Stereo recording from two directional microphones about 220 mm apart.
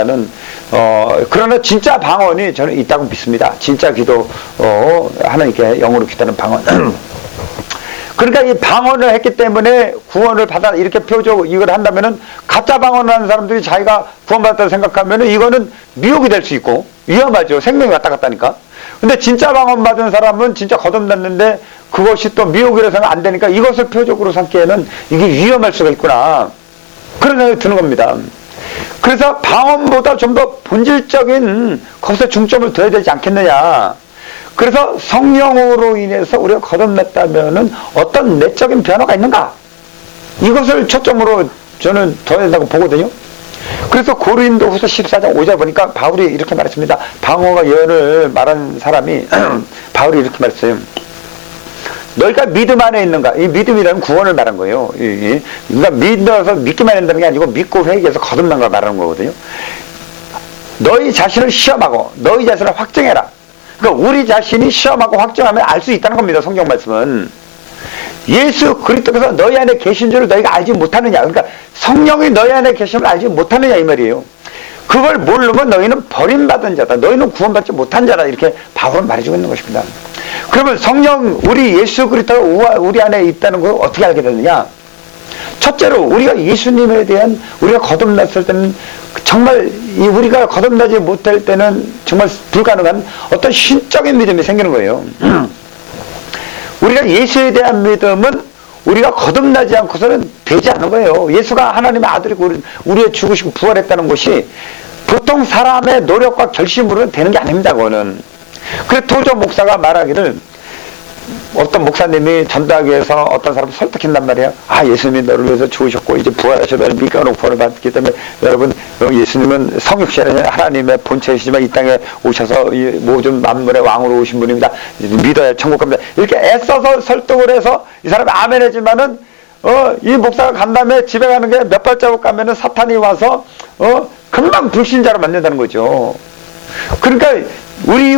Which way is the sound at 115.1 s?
25° left (ahead or behind).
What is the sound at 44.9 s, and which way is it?
Speech, 10° left (ahead or behind).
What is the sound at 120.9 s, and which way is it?
Speech, 30° left (ahead or behind).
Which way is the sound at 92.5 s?
20° left (ahead or behind).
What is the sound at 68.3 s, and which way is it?
A man's voice, 10° left (ahead or behind).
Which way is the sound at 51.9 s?
20° left (ahead or behind).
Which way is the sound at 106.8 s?
25° left (ahead or behind).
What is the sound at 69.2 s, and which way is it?
A man's voice, 25° left (ahead or behind).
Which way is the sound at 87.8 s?
25° left (ahead or behind).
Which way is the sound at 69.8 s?
10° left (ahead or behind).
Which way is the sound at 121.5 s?
20° left (ahead or behind).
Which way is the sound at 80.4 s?
20° left (ahead or behind).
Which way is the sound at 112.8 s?
25° left (ahead or behind).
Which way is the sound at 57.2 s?
30° left (ahead or behind).